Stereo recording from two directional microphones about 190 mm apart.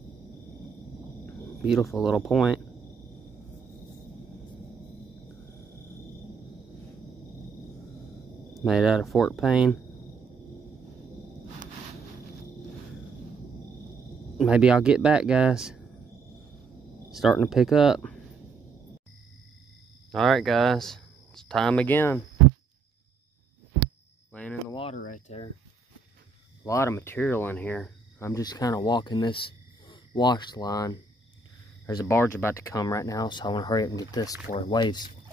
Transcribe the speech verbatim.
Beautiful little point. Made out of Fort Payne. Maybe I'll get back, guys. Starting to pick up. Alright guys, it's time again. Laying in the water right there. A lot of material in here. I'm just kind of walking this wash line. There's a barge about to come right now, so I want to hurry up and get this before it waves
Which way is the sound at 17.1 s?
Centre (ahead or behind).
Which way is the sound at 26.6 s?
15° left (ahead or behind).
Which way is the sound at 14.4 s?
5° right (ahead or behind).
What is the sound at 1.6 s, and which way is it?
Speech, centre (ahead or behind).